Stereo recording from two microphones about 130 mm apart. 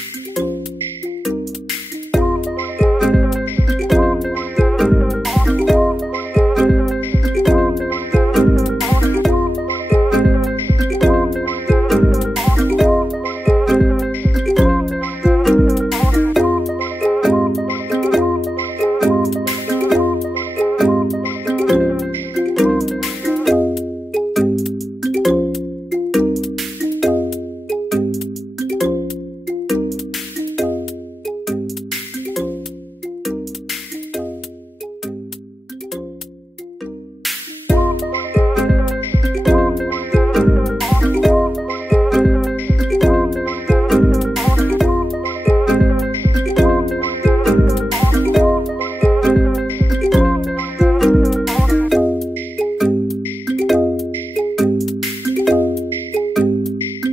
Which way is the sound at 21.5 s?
Centre (ahead or behind).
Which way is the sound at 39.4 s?
Centre (ahead or behind).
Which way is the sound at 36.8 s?
Centre (ahead or behind).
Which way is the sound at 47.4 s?
Centre (ahead or behind).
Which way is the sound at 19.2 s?
Centre (ahead or behind).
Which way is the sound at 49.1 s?
Centre (ahead or behind).